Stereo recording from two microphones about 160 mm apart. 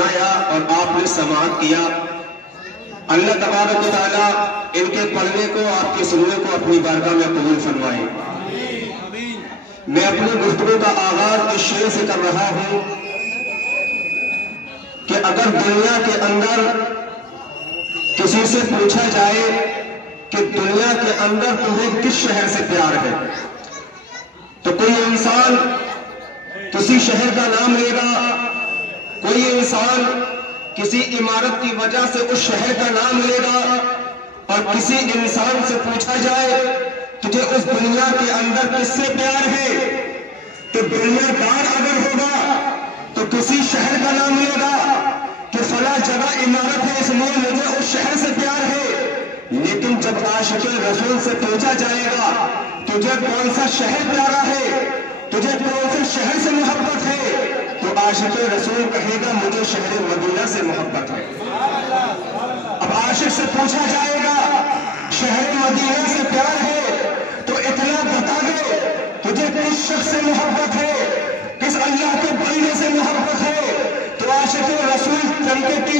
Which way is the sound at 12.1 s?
20° right (ahead or behind).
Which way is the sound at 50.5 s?
20° right (ahead or behind).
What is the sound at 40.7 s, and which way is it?
A man's voice, 65° right (ahead or behind).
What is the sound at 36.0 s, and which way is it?
Speech, 20° right (ahead or behind).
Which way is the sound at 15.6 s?
20° right (ahead or behind).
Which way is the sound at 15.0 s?
20° right (ahead or behind).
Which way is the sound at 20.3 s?
20° right (ahead or behind).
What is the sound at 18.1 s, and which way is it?
Speech, 55° right (ahead or behind).